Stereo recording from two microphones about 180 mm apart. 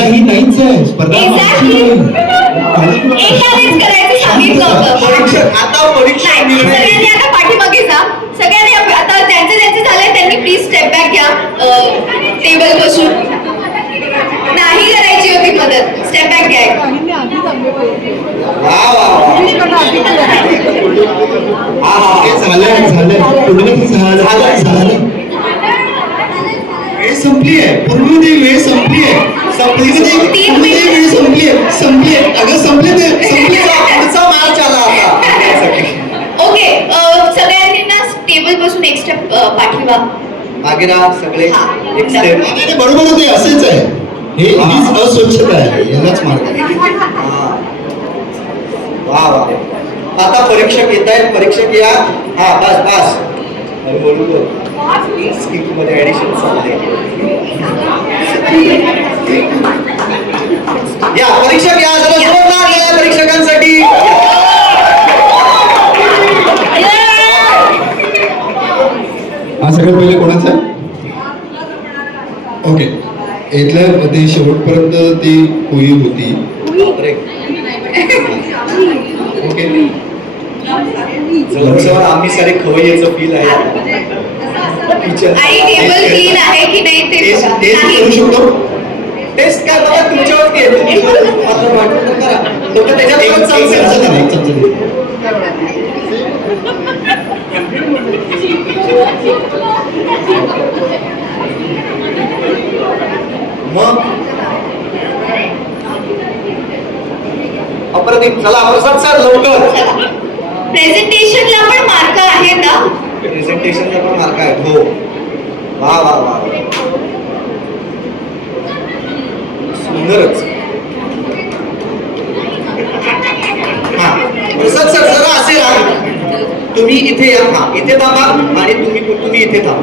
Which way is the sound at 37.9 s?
50° right (ahead or behind).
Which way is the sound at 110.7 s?
45° right (ahead or behind).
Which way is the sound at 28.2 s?
50° right (ahead or behind).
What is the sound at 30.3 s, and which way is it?
Speech, 50° right (ahead or behind).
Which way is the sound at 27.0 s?
50° right (ahead or behind).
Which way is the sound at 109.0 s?
30° right (ahead or behind).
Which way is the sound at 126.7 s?
45° right (ahead or behind).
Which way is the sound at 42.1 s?
45° right (ahead or behind).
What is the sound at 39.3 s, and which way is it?
Speech, 50° right (ahead or behind).